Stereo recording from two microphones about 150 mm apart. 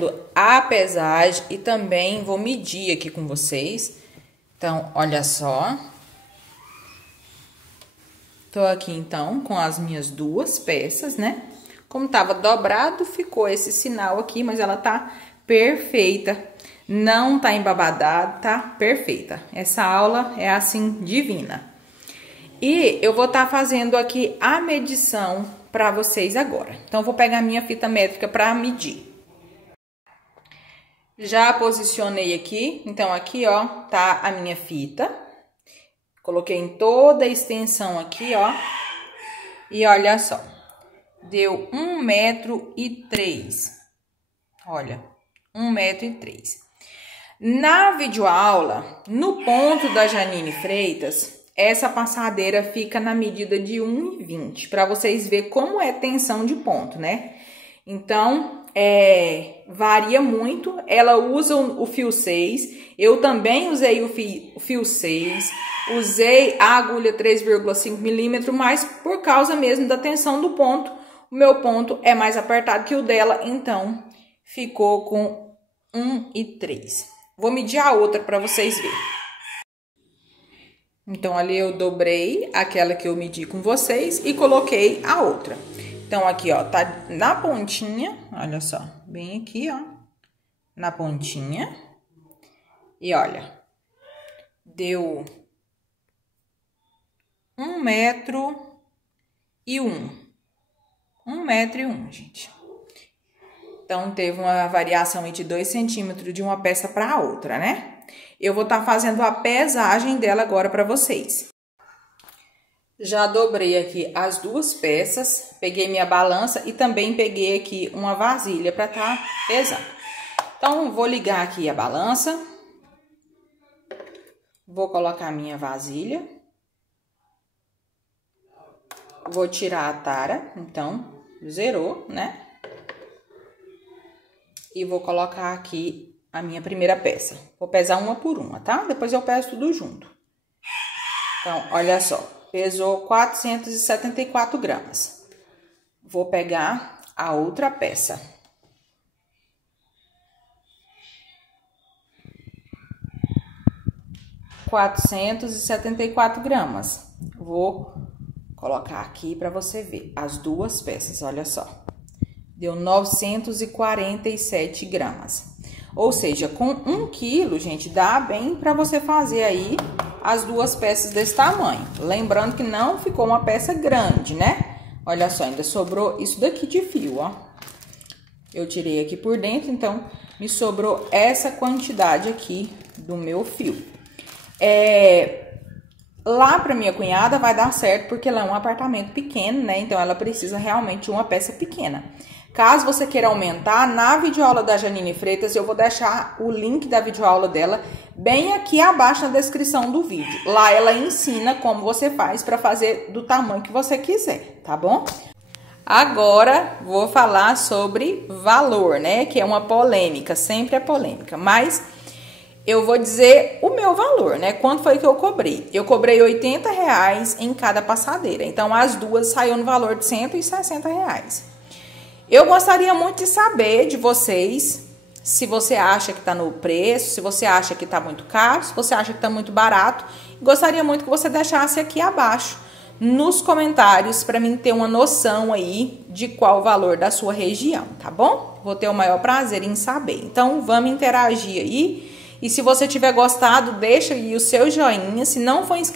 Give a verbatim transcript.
a pesagem e também vou medir aqui com vocês. Então, olha só. Tô aqui, então, com as minhas duas peças, né? Como tava dobrado, ficou esse sinal aqui, mas ela tá perfeita. Não tá embabadada, tá perfeita. Essa aula é assim, divina. E eu vou estar fazendo aqui a medição pra vocês agora. Então, eu vou pegar a minha fita métrica pra medir. Já posicionei aqui, então aqui, ó, tá a minha fita. Coloquei em toda a extensão aqui, ó. E olha só, deu um metro e três. Olha, um metro e três. Na videoaula, no ponto da Janine Freitas, essa passadeira fica na medida de um e vinte, para vocês verem como é tensão de ponto, né? Então, é, varia muito. Ela usa o fio seis, eu também usei o fio, o fio seis, usei a agulha três vírgula cinco milímetros, mas por causa mesmo da tensão do ponto, o meu ponto é mais apertado que o dela, então ficou com um e três. Vou medir a outra para vocês verem. Então, ali eu dobrei aquela que eu medi com vocês e coloquei a outra. Então, aqui, ó, tá na pontinha, olha só, bem aqui, ó, na pontinha. E olha, deu um metro e um. Um metro e um, gente. Então, teve uma variação de dois centímetros de uma peça para a outra, né? Eu vou estar fazendo a pesagem dela agora para vocês. Já dobrei aqui as duas peças, peguei minha balança e também peguei aqui uma vasilha para estar pesando. Então, vou ligar aqui a balança. Vou colocar a minha vasilha. Vou tirar a tara, então, zerou, né? E vou colocar aqui a minha primeira peça. Vou pesar uma por uma, tá? Depois eu peso tudo junto. Então, olha só. Pesou quatrocentos e setenta e quatro gramas. Vou pegar a outra peça. quatrocentos e setenta e quatro gramas. Vou colocar aqui para você ver as duas peças, olha só. Deu novecentos e quarenta e sete gramas. Ou seja, com um quilo, gente, dá bem para você fazer aí as duas peças desse tamanho. Lembrando que não ficou uma peça grande, né? Olha só, ainda sobrou isso daqui de fio, ó. Eu tirei aqui por dentro, então, me sobrou essa quantidade aqui do meu fio. É... Lá pra minha cunhada vai dar certo, porque ela é um apartamento pequeno, né? Então, ela precisa realmente de uma peça pequena. Caso você queira aumentar, na videoaula da Janine Freitas, eu vou deixar o link da videoaula dela bem aqui abaixo na descrição do vídeo. Lá ela ensina como você faz para fazer do tamanho que você quiser, tá bom? Agora, vou falar sobre valor, né? Que é uma polêmica, sempre é polêmica. Mas eu vou dizer o meu valor, né? Quanto foi que eu cobrei? Eu cobrei oitenta reais em cada passadeira. Então, as duas saíram no valor de cento e sessenta reais. Eu gostaria muito de saber de vocês se você acha que tá no preço, se você acha que tá muito caro, se você acha que tá muito barato. Gostaria muito que você deixasse aqui abaixo nos comentários para mim ter uma noção aí de qual o valor da sua região, tá bom? Vou ter o maior prazer em saber. Então, vamos interagir aí. E se você tiver gostado, deixa aí o seu joinha. Se não for inscrito,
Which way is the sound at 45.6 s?
5° right (ahead or behind).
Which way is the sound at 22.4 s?
5° right (ahead or behind).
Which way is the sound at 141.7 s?
10° right (ahead or behind).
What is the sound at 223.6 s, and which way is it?
A woman's voice, centre (ahead or behind).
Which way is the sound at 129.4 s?
5° right (ahead or behind).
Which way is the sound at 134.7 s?
5° right (ahead or behind).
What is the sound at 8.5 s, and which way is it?
A woman's voice, 5° right (ahead or behind).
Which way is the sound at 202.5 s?
10° right (ahead or behind).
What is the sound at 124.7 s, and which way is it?
Speech, 5° right (ahead or behind).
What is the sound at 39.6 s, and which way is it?
A woman's voice, 10° right (ahead or behind).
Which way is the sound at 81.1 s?
Centre (ahead or behind).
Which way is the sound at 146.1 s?
10° right (ahead or behind).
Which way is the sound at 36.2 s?
10° right (ahead or behind).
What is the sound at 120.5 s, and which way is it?
Speech, 5° right (ahead or behind).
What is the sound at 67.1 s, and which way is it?
A woman's voice, 5° right (ahead or behind).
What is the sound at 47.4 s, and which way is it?
A woman's voice, 5° right (ahead or behind).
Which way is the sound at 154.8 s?
30° right (ahead or behind).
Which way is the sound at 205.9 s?
Centre (ahead or behind).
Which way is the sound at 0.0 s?
5° right (ahead or behind).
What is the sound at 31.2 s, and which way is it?
A woman's voice, 5° right (ahead or behind).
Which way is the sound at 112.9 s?
10° right (ahead or behind).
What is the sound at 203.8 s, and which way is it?
A woman's voice, 25° right (ahead or behind).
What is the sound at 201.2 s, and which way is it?
A woman's voice, 30° right (ahead or behind).